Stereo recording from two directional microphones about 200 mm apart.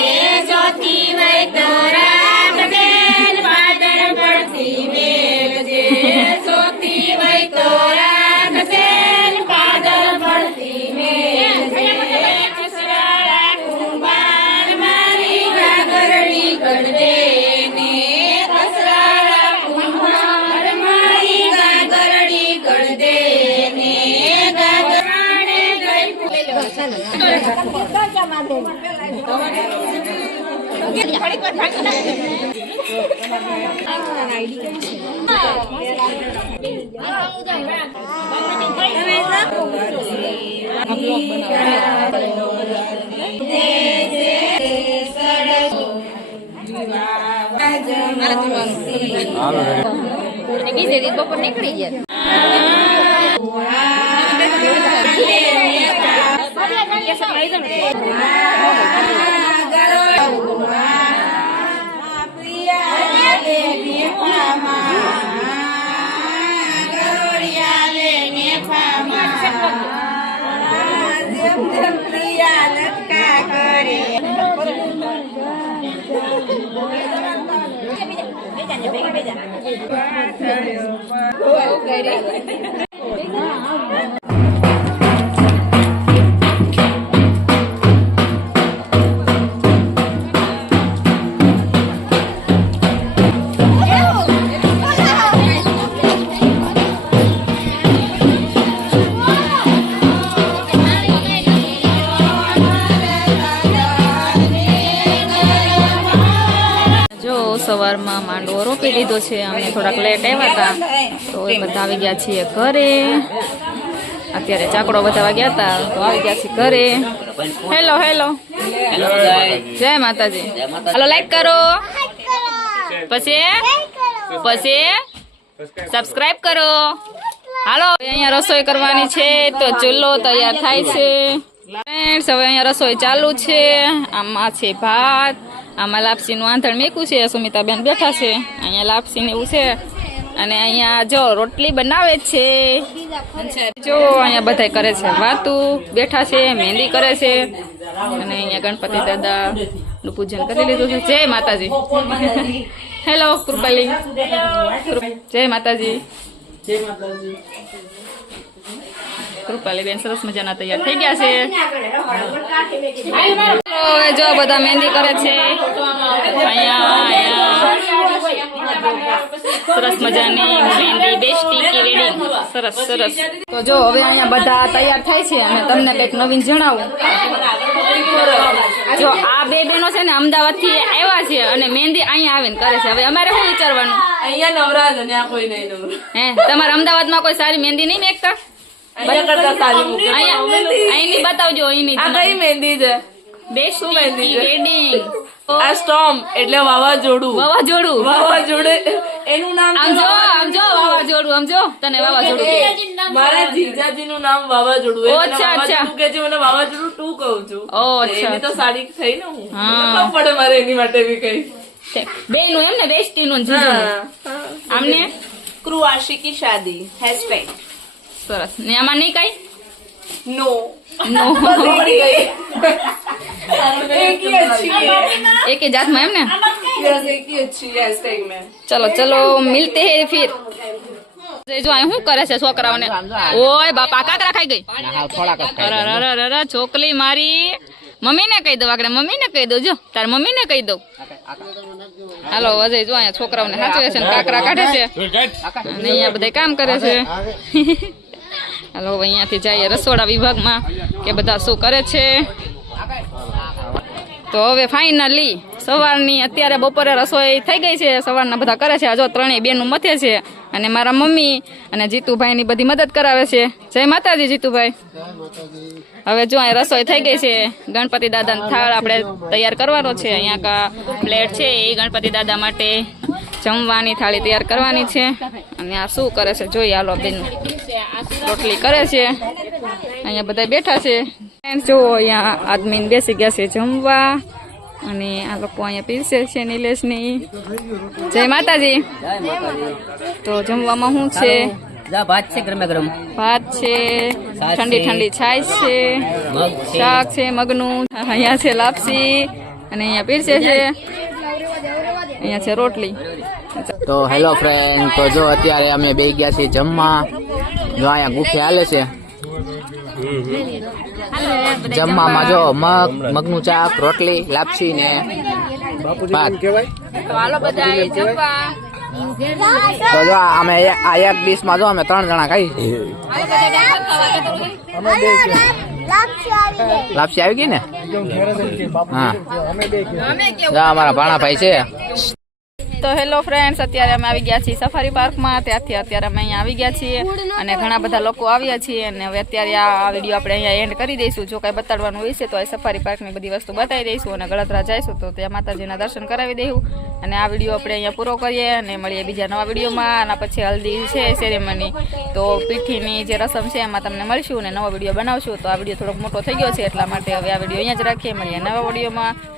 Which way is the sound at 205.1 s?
10° left (ahead or behind).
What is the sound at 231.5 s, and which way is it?
Speech, 5° left (ahead or behind).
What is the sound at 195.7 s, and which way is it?
A woman's voice, 5° right (ahead or behind).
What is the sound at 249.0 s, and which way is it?
A woman's voice, 5° left (ahead or behind).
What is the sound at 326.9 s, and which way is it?
Speech, 10° left (ahead or behind).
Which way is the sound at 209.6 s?
10° left (ahead or behind).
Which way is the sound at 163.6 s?
Centre (ahead or behind).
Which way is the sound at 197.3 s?
10° left (ahead or behind).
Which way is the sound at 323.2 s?
45° right (ahead or behind).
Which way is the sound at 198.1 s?
15° right (ahead or behind).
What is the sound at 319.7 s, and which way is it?
Speech, 10° left (ahead or behind).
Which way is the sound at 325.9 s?
10° right (ahead or behind).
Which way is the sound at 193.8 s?
15° right (ahead or behind).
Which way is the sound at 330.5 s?
5° left (ahead or behind).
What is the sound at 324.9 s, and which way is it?
Speech, 45° right (ahead or behind).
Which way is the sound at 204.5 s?
10° right (ahead or behind).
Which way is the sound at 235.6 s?
5° left (ahead or behind).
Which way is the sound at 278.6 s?
5° left (ahead or behind).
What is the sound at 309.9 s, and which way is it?
A man's voice, 50° right (ahead or behind).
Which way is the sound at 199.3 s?
10° left (ahead or behind).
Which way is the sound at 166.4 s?
Centre (ahead or behind).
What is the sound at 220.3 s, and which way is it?
A woman's voice, 15° right (ahead or behind).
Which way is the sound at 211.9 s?
15° left (ahead or behind).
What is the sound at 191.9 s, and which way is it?
A woman's voice, 15° right (ahead or behind).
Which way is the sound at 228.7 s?
5° left (ahead or behind).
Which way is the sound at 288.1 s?
Centre (ahead or behind).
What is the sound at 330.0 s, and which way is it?
Speech, 55° left (ahead or behind).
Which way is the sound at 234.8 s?
40° right (ahead or behind).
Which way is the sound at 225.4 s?
5° left (ahead or behind).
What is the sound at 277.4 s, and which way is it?
Speech, 35° right (ahead or behind).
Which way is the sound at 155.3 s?
5° left (ahead or behind).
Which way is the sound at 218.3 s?
10° left (ahead or behind).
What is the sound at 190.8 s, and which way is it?
A woman's voice, 5° left (ahead or behind).